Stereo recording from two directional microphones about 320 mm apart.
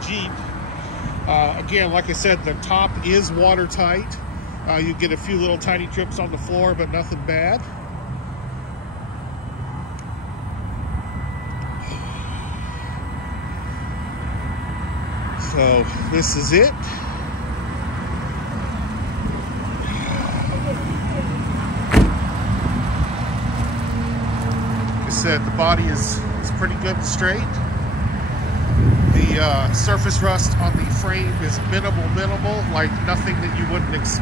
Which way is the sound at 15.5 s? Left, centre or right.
Left.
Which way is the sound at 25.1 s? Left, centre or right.
Centre.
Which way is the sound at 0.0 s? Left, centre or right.
Centre.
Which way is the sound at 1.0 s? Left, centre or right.
Left.